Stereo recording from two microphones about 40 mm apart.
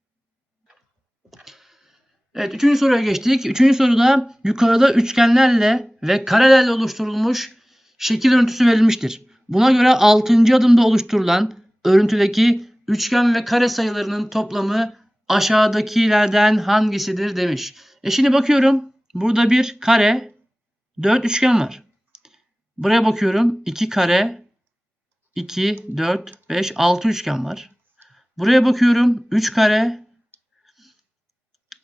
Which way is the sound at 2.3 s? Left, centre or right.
Centre.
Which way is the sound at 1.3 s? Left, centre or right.
Centre.